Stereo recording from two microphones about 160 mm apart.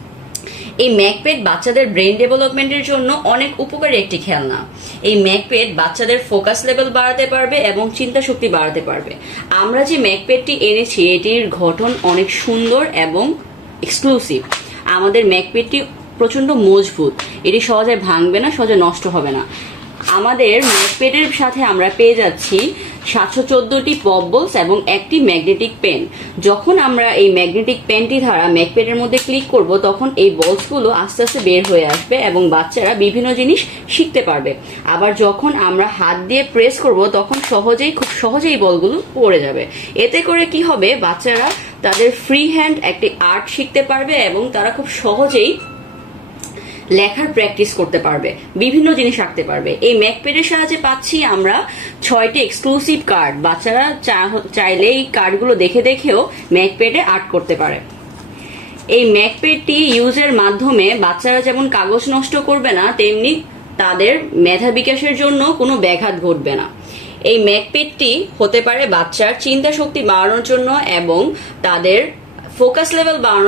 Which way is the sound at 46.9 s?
50° right (ahead or behind).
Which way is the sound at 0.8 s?
45° right (ahead or behind).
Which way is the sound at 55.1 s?
55° right (ahead or behind).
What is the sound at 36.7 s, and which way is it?
Speech, 60° right (ahead or behind).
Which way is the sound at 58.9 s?
50° right (ahead or behind).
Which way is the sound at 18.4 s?
45° right (ahead or behind).